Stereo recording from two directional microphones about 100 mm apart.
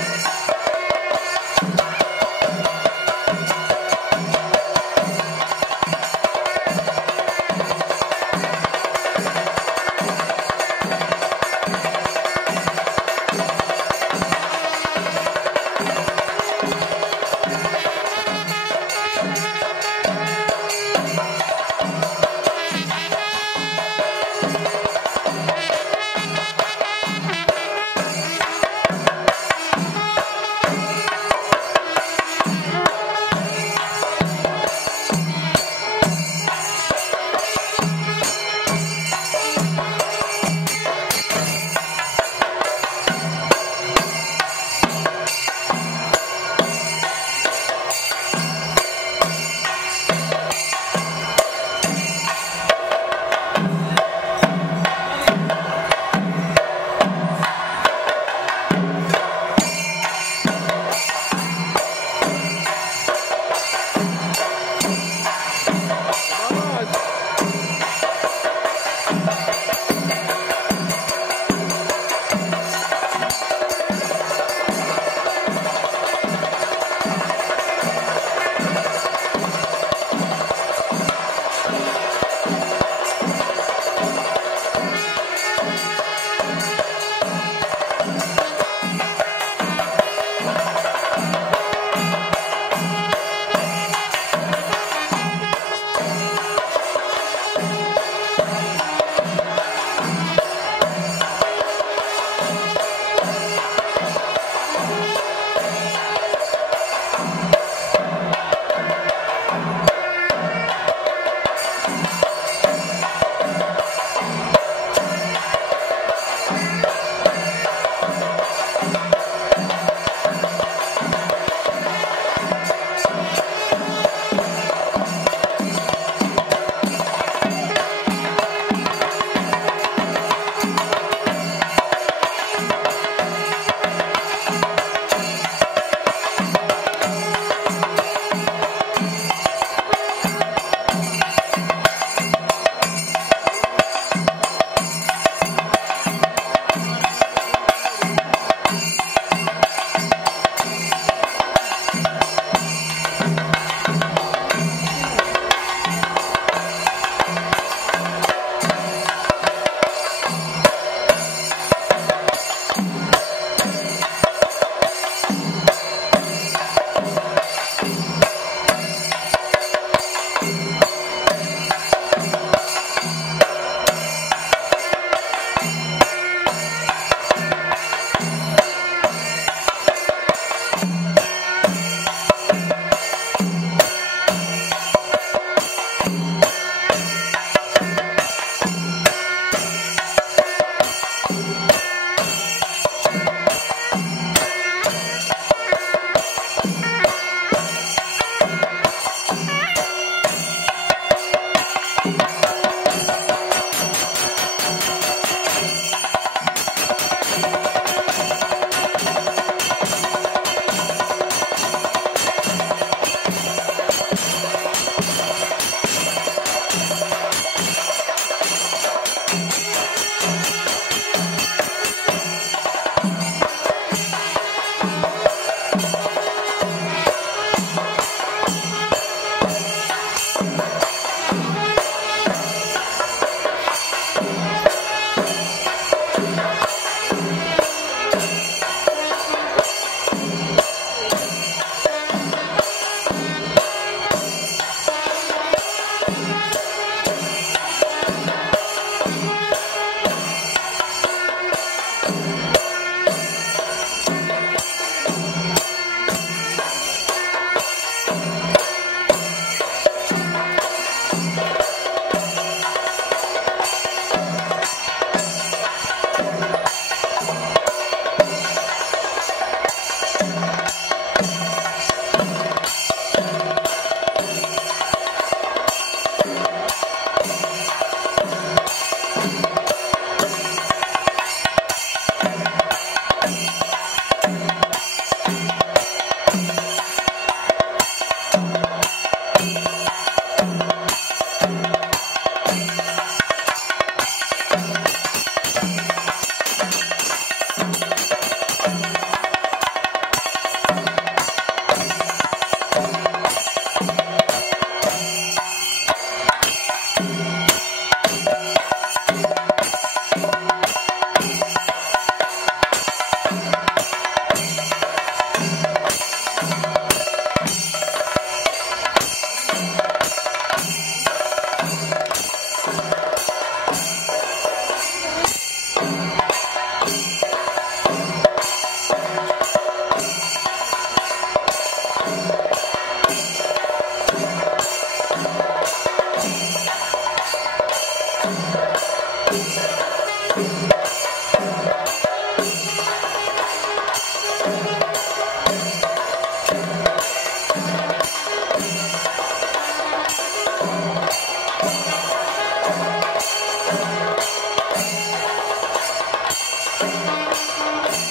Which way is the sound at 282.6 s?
30° right (ahead or behind).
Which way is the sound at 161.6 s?
25° right (ahead or behind).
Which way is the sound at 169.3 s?
5° left (ahead or behind).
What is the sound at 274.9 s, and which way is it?
Music, 70° left (ahead or behind).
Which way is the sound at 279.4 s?
40° left (ahead or behind).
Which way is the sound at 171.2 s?
25° right (ahead or behind).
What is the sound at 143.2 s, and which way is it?
Music, 5° left (ahead or behind).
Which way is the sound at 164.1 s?
25° right (ahead or behind).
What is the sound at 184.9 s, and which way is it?
Music, 25° right (ahead or behind).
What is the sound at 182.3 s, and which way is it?
Music, 25° right (ahead or behind).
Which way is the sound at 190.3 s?
45° left (ahead or behind).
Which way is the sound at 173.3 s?
5° right (ahead or behind).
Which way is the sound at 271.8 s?
55° left (ahead or behind).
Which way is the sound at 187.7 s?
5° right (ahead or behind).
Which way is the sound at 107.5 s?
65° left (ahead or behind).